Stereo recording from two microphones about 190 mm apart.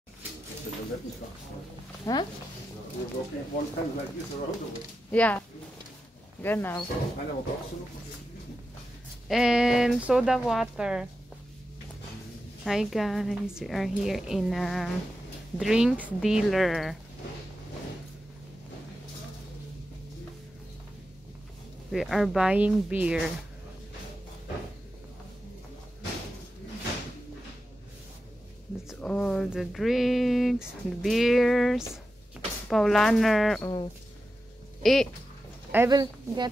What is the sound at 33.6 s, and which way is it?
Speech, 25° left (ahead or behind).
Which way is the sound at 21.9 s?
Centre (ahead or behind).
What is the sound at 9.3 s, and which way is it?
A woman's voice, 5° right (ahead or behind).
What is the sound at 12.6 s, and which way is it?
A woman's voice, centre (ahead or behind).